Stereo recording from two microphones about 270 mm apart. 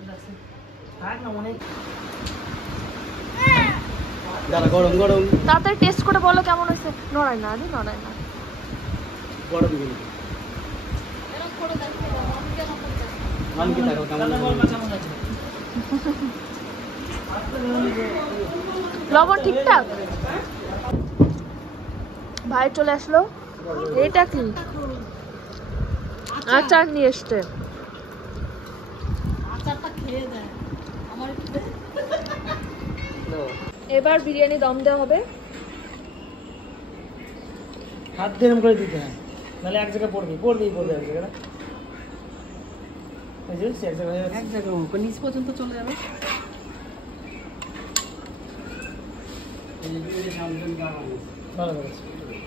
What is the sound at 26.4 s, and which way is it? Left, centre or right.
Speech, centre.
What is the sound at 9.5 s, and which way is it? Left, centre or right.
Speech, centre.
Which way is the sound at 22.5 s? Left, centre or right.
Centre.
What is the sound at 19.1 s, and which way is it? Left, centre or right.
Speech, centre.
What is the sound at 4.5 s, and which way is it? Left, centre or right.
Speech, centre.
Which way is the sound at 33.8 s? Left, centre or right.
Centre.